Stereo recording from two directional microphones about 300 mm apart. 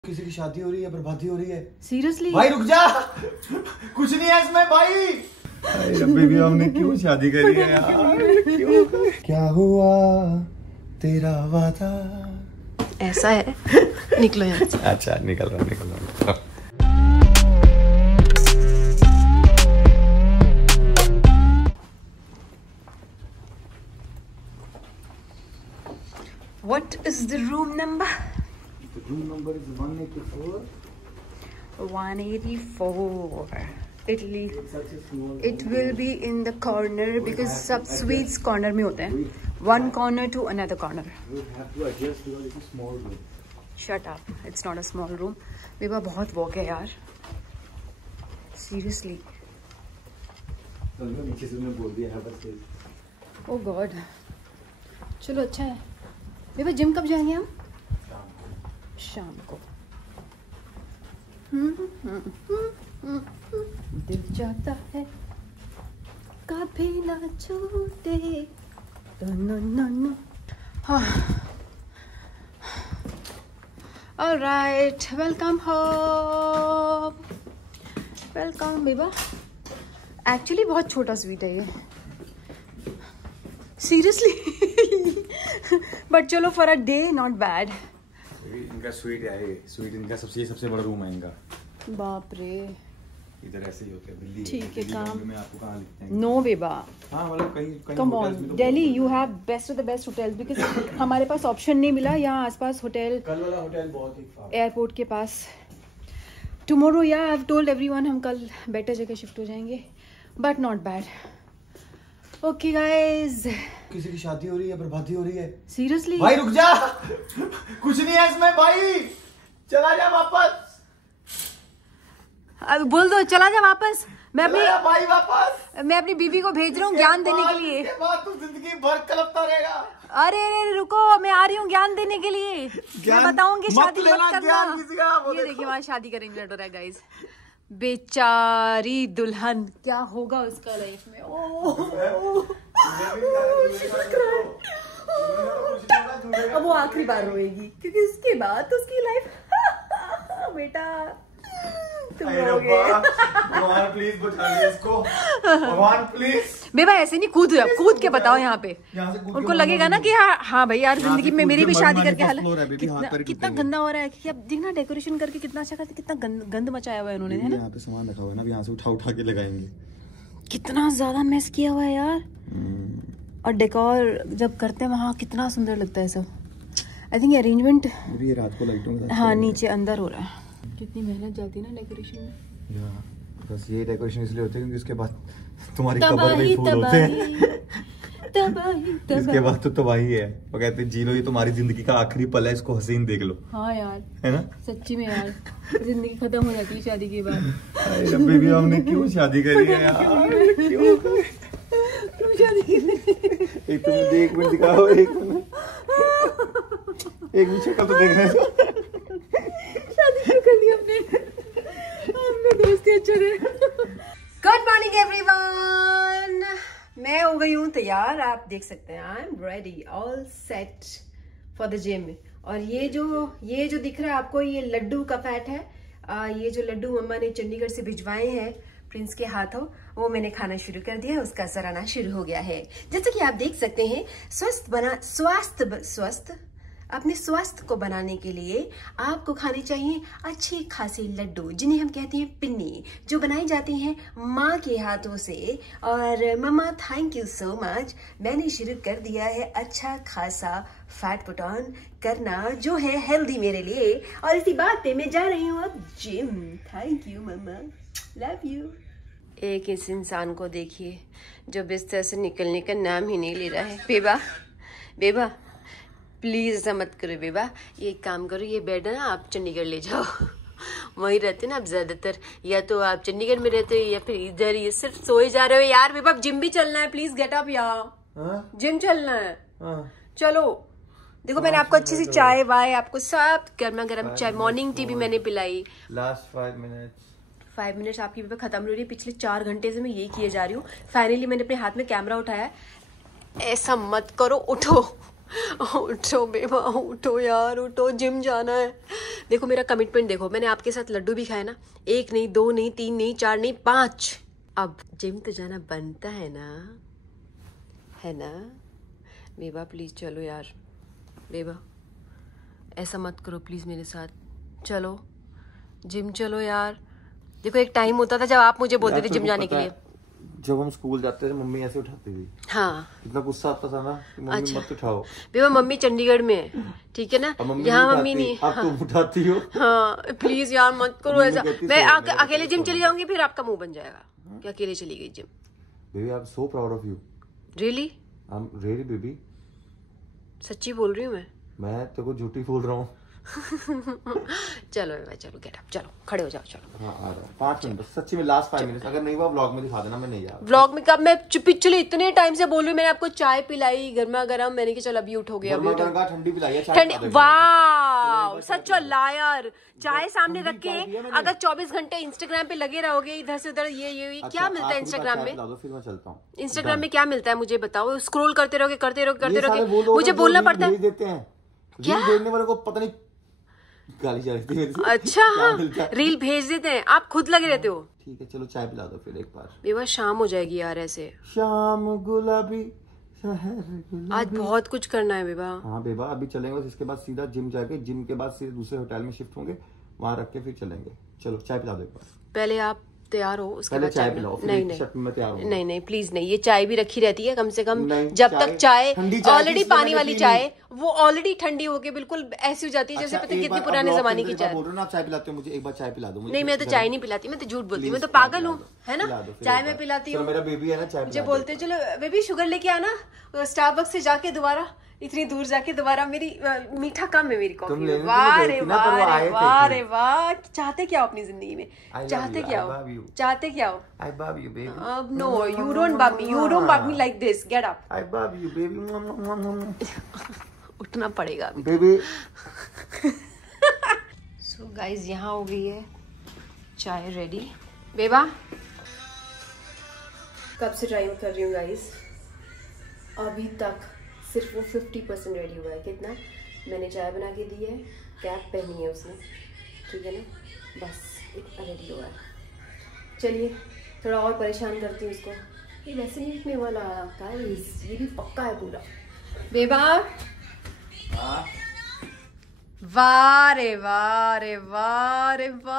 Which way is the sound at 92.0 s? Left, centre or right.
Centre.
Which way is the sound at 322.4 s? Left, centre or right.
Centre.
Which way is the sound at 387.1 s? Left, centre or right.
Centre.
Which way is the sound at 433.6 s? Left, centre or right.
Centre.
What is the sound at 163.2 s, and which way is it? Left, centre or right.
Speech, centre.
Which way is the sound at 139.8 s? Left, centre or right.
Centre.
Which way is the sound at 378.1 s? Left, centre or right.
Centre.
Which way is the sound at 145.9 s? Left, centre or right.
Centre.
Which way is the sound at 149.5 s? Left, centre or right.
Centre.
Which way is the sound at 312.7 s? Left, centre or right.
Centre.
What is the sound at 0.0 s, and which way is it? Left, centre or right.
Speech, centre.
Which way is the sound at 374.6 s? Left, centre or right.
Centre.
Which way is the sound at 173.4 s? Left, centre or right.
Centre.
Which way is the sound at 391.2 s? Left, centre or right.
Centre.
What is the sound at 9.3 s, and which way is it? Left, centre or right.
Speech, centre.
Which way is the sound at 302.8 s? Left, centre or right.
Centre.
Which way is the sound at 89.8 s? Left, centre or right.
Centre.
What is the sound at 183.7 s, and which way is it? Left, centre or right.
Speech, centre.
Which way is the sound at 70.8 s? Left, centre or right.
Centre.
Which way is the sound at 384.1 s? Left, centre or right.
Centre.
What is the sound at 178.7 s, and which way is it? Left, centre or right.
Speech, centre.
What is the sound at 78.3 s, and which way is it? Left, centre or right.
Speech, centre.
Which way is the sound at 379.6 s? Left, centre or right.
Centre.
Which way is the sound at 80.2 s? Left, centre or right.
Centre.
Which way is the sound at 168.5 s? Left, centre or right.
Left.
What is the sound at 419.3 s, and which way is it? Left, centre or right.
A woman's voice, centre.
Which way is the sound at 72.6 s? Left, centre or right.
Centre.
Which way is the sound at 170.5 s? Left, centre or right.
Centre.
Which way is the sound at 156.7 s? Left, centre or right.
Centre.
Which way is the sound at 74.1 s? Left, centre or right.
Centre.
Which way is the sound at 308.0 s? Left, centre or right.
Centre.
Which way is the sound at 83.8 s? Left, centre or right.
Centre.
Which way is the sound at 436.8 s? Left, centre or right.
Centre.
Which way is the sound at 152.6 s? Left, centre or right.
Centre.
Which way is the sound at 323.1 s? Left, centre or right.
Centre.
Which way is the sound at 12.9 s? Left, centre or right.
Centre.